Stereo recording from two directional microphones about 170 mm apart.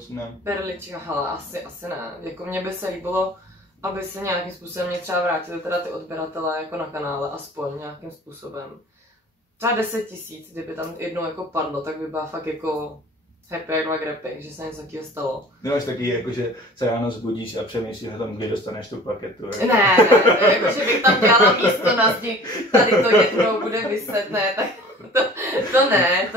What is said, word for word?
Ne. Perlička, hele, asi, asi ne. Jako mně by se líbilo, aby se nějakým způsobem mě třeba vrátili teda ty odběratelé jako na kanále, aspoň nějakým způsobem. Třeba deset tisíc, kdyby tam jednou jako padlo, tak by byla fakt jako happy jak repek, že se něco taky stalo. Nemáš taky jako, že se ráno zbudíš a přemýšlíš, že tam kdy dostaneš tu plaketu. Jako. Ne, ne, jako, že bych tam dělala místo na zdi, tady to jednou bude vyset, ne, tak to, to ne. To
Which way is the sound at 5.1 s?
15° right (ahead or behind).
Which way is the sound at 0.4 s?
15° right (ahead or behind).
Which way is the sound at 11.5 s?
15° right (ahead or behind).